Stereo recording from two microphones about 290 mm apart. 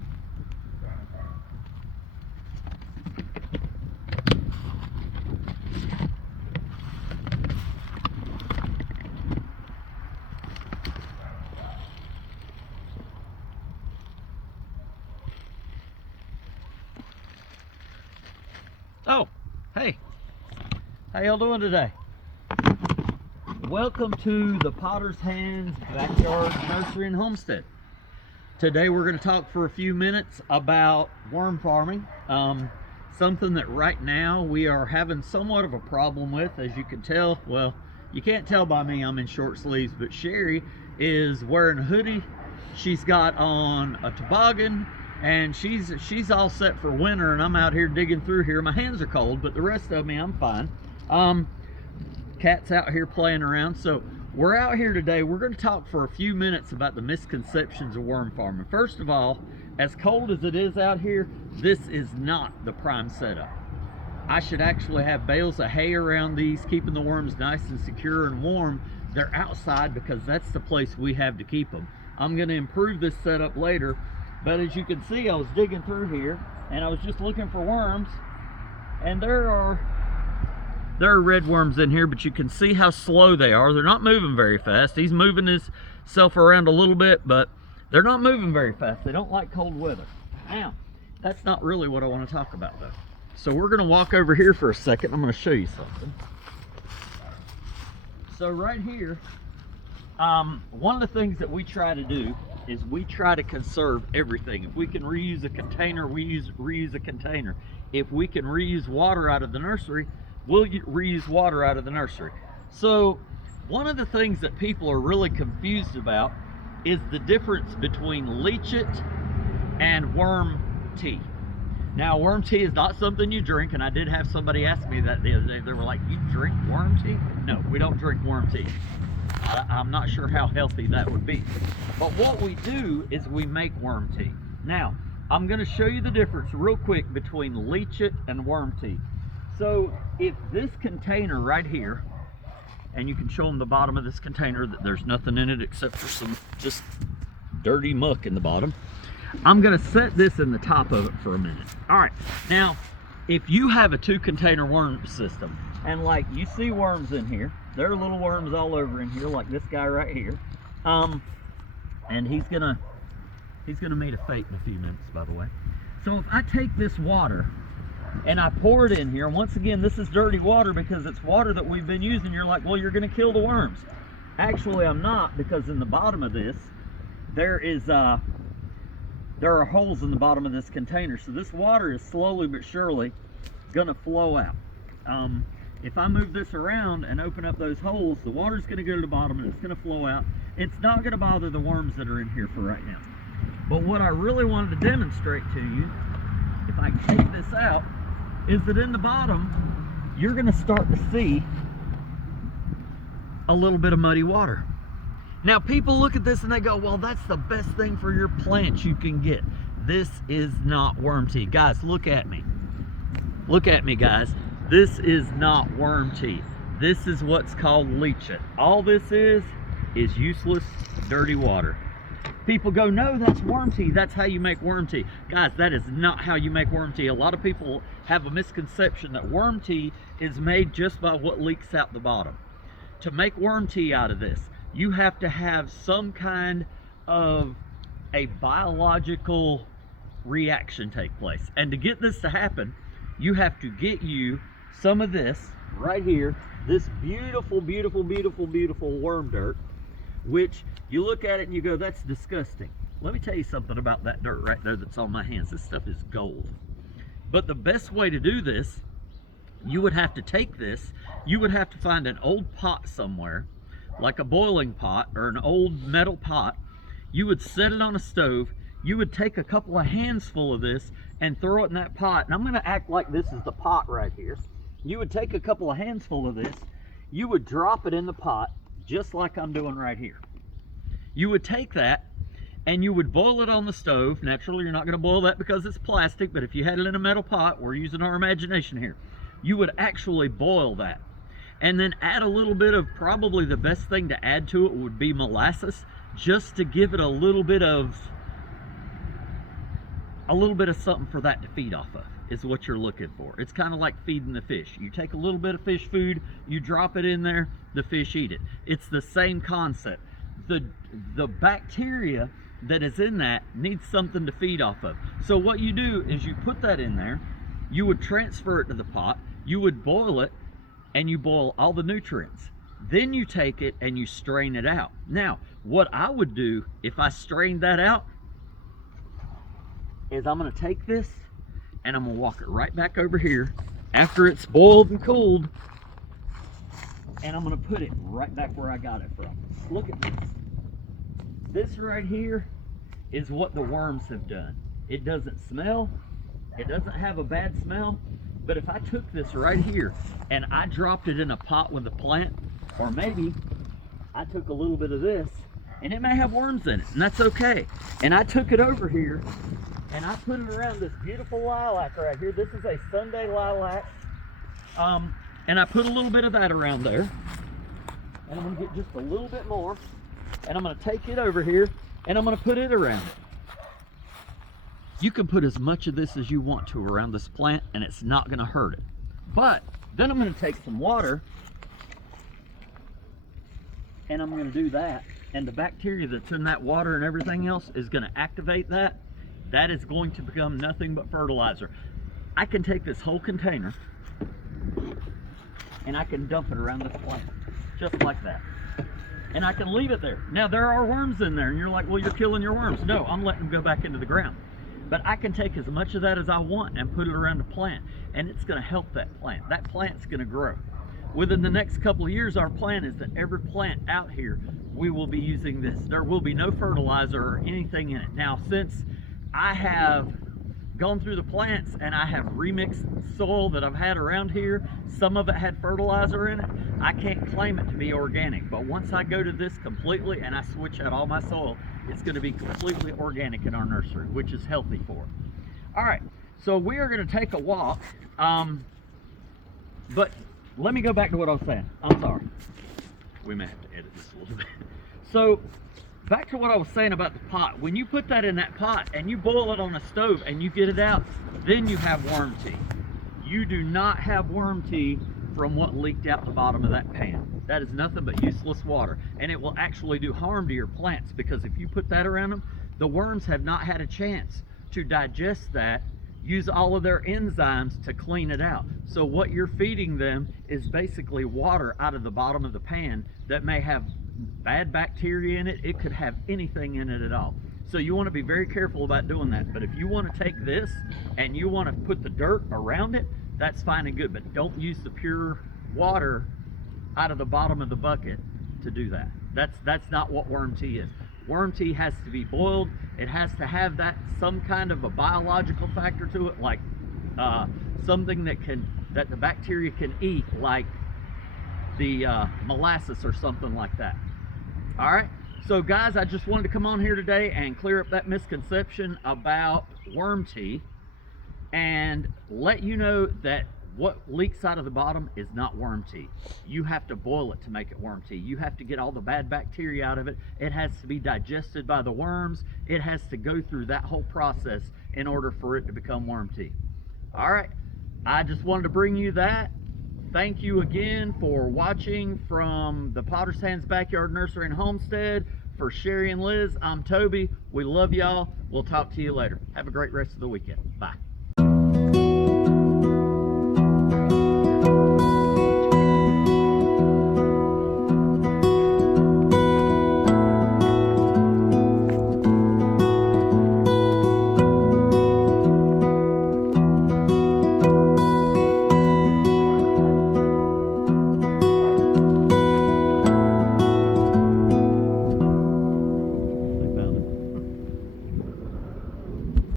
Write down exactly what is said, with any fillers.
Oh, hey, how y'all doing today? Welcome to the Potter's Hands Backyard Nursery and Homestead. Today we're going to talk for a few minutes about worm farming, um, something that right now we are having somewhat of a problem with. As you can tell, well, you can't tell by me, I'm in short sleeves, but Sherry is wearing a hoodie. She's got on a toboggan, and she's she's all set for winter, and I'm out here digging through here. My hands are cold, but the rest of me, I'm fine. Um, cat's out here playing around. So we're out here today. We're going to talk for a few minutes about the misconceptions of worm farming. First of all, as cold as it is out here, this is not the prime setup. I should actually have bales of hay around these, keeping the worms nice and secure and warm. They're outside because that's the place we have to keep them. I'm going to improve this setup later. But as you can see, I was digging through here and I was just looking for worms, and there are there are red worms in here, but you can see how slow they are. They're not moving very fast. He's moving himself around a little bit, but they're not moving very fast. They don't like cold weather. Now, that's not really what I want to talk about though. So we're going to walk over here for a second. I'm going to show you something. So right here, um, one of the things that we try to do is we try to conserve everything. If we can reuse a container, we use reuse a container. If we can reuse water out of the nursery, we'll reuse water out of the nursery. So one of the things that people are really confused about is the difference between leach it and worm tea. Now, worm tea is not something you drink, and I did have somebody ask me that the other day. They were like, you drink worm tea? No, we don't drink worm tea. I, I'm not sure how healthy that would be. But what we do is we make worm tea. Now, I'm going to show you the difference real quick between leach it and worm tea. So if this container right here, and you can show them the bottom of this container, that there's nothing in it except for some just dirty muck in the bottom. I'm going to set this in the top of it for a minute. All right, now if you have a two container worm system, and like you see worms in here, there are little worms all over in here, like this guy right here. Um, and he's gonna he's gonna meet a fate in a few minutes, by the way. So if I take this water and I pour it in here, and once again, this is dirty water because it's water that we've been using. You're like, well, you're gonna kill the worms. Actually, I'm not, because in the bottom of this, there is uh, there are holes in the bottom of this container. So this water is slowly but surely gonna flow out. Um, If I move this around and open up those holes, the water's going to go to the bottom and it's going to flow out. It's not going to bother the worms that are in here for right now. But what I really wanted to demonstrate to you, if I take this out, is that in the bottom, you're going to start to see a little bit of muddy water. Now, people look at this and they go, well, that's the best thing for your plants you can get. This is not worm tea. Guys, look at me. Look at me, guys. This is not worm tea. This is what's called leach it. All this is, is useless, dirty water. People go, no, that's worm tea. That's how you make worm tea. Guys, that is not how you make worm tea. A lot of people have a misconception that worm tea is made just by what leaks out the bottom. To make worm tea out of this, you have to have some kind of a biological reaction take place. And to get this to happen, you have to get you some of this right here, this beautiful, beautiful, beautiful, beautiful worm dirt, which you look at it and you go, that's disgusting. Let me tell you something about that dirt right there that's on my hands. This stuff is gold. But the best way to do this, you would have to take this, you would have to find an old pot somewhere, like a boiling pot or an old metal pot. You would set it on a stove. You would take a couple of hands full of this and throw it in that pot. And I'm going to act like this is the pot right here. You would take a couple of hands full of this. You would drop it in the pot, just like I'm doing right here. You would take that and you would boil it on the stove. Naturally, you're not going to boil that because it's plastic, but if you had it in a metal pot, we're using our imagination here. You would actually boil that. And then add a little bit of, probably the best thing to add to it would be molasses, just to give it a little bit of a little bit of something for that to feed off of is what you're looking for. It's kind of like feeding the fish. You take a little bit of fish food, you drop it in there, the fish eat it. It's the same concept. The, the bacteria that is in that needs something to feed off of. So what you do is you put that in there, you would transfer it to the pot, you would boil it, and you boil all the nutrients. Then you take it and you strain it out. Now, what I would do if I strained that out is I'm gonna take this and I'm gonna walk it right back over here after it's boiled and cooled, and I'm gonna put it right back where I got it from. Look at this. This right here is what the worms have done. It doesn't smell, it doesn't have a bad smell, but if I took this right here and I dropped it in a pot with a plant, or maybe I took a little bit of this, and it may have worms in it, and that's okay, and I took it over here and I put it around this beautiful lilac right here. This is a Sunday lilac, um, and I put a little bit of that around there, and I'm gonna get just a little bit more, and I'm gonna take it over here and I'm gonna put it around it. You can put as much of this as you want to around this plant and it's not gonna hurt it. But then I'm gonna take some water and I'm gonna do that, and the bacteria that's in that water and everything else is gonna activate that. That is going to become nothing but fertilizer. I can take this whole container and I can dump it around this plant, just like that. And I can leave it there. Now there are worms in there and you're like, well, you're killing your worms. No, I'm letting them go back into the ground. But I can take as much of that as I want and put it around the plant, and it's gonna help that plant. That plant's gonna grow. Within the next couple of years, our plan is that every plant out here, we will be using this. There will be no fertilizer or anything in it. Now, since I have gone through the plants and I have remixed soil that I've had around here, some of it had fertilizer in it, I can't claim it to be organic. But once I go to this completely and I switch out all my soil, it's going to be completely organic in our nursery, which is healthy for it. All right, so we are going to take a walk, um, but let me go back to what I was saying. I'm sorry. We may have to edit this a little bit. So back to what I was saying about the pot. When you put that in that pot and you boil it on a stove and you get it out, then you have worm tea. You do not have worm tea from what leaked out the bottom of that pan. That is nothing but useless water, and it will actually do harm to your plants, because if you put that around them, the worms have not had a chance to digest that, use all of their enzymes to clean it out. So what you're feeding them is basically water out of the bottom of the pan that may have bad bacteria in it. It could have anything in it at all. So you want to be very careful about doing that. But if you want to take this and you want to put the dirt around it, that's fine and good, but don't use the pure water out of the bottom of the bucket to do that. That's that's not what worm tea is. Worm tea has to be boiled. It has to have that some kind of a biological factor to it, like uh, something that can that the bacteria can eat, like the uh, molasses or something like that. All right, so guys, I just wanted to come on here today and clear up that misconception about worm tea and let you know that what leaks out of the bottom is not worm tea. You have to boil it to make it worm tea. You have to get all the bad bacteria out of it. It has to be digested by the worms. It has to go through that whole process in order for it to become worm tea. All right, I just wanted to bring you that. Thank you again for watching from the Potter's Hands Backyard Nursery and Homestead. For Sherry and Liz, I'm Toby. We love y'all. We'll talk to you later. Have a great rest of the weekend. Bye.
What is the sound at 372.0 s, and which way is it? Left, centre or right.
Speech, left.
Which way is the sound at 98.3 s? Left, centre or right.
Left.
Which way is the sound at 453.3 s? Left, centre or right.
Left.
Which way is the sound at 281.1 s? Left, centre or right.
Left.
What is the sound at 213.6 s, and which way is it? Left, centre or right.
Speech, left.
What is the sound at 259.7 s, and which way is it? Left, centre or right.
Speech, left.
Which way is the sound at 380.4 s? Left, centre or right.
Left.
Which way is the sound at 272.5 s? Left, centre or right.
Left.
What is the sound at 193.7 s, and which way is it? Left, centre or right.
A man's voice, left.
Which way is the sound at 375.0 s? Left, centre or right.
Left.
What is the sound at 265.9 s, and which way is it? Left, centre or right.
A man's voice, left.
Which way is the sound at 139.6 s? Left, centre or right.
Left.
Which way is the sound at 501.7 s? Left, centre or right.
Left.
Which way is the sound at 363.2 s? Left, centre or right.
Centre.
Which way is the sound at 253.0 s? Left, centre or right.
Left.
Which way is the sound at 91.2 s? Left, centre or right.
Left.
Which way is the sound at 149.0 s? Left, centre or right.
Left.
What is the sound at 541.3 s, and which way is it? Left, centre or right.
Music, centre.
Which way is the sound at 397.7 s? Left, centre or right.
Left.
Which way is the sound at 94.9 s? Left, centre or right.
Left.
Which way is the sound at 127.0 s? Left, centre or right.
Left.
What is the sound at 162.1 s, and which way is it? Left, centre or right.
Speech, left.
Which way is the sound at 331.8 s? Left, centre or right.
Left.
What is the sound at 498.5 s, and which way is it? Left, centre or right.
Speech, left.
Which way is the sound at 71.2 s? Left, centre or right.
Left.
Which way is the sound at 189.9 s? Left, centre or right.
Left.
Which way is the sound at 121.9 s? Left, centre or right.
Left.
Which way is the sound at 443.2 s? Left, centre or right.
Left.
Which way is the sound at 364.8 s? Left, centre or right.
Left.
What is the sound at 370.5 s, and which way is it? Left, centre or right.
Speech, centre.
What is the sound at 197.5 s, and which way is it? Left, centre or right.
A man's voice, left.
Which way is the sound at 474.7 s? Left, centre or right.
Left.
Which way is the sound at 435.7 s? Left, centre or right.
Left.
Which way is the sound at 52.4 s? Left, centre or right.
Left.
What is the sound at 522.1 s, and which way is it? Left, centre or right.
Speech, left.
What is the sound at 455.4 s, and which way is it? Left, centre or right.
Speech, left.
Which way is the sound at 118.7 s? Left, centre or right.
Left.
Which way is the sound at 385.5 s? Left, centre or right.
Left.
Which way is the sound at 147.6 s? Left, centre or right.
Left.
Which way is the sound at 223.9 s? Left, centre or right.
Left.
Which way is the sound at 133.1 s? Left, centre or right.
Left.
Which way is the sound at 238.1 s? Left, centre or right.
Left.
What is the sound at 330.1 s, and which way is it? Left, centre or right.
Speech, centre.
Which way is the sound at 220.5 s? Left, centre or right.
Left.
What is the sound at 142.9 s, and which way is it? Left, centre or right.
Speech, left.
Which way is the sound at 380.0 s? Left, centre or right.
Left.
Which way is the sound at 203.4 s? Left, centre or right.
Left.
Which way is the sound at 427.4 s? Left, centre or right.
Left.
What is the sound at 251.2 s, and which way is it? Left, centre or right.
Speech, left.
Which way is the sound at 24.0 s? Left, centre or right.
Centre.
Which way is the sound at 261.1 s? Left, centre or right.
Left.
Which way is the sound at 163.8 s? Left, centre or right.
Left.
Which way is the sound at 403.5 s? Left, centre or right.
Left.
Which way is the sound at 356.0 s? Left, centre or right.
Left.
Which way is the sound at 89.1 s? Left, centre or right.
Left.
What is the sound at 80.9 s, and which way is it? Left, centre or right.
Speech, left.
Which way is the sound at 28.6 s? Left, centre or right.
Left.